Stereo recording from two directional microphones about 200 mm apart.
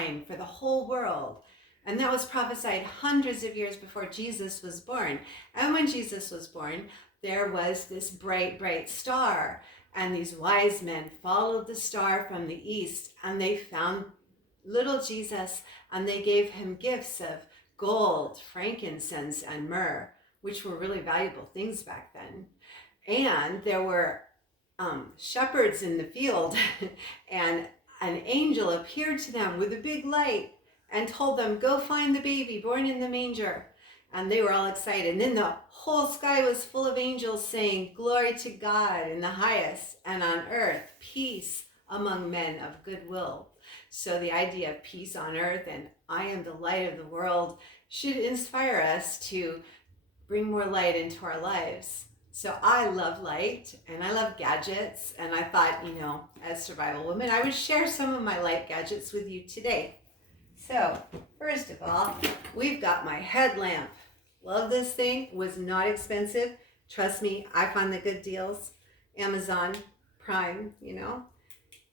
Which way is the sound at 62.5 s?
20° left (ahead or behind).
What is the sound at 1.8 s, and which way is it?
Speech, 25° left (ahead or behind).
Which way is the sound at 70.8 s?
20° left (ahead or behind).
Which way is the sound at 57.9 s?
25° left (ahead or behind).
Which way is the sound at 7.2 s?
25° left (ahead or behind).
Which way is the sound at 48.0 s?
25° left (ahead or behind).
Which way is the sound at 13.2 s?
20° left (ahead or behind).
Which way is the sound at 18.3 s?
20° left (ahead or behind).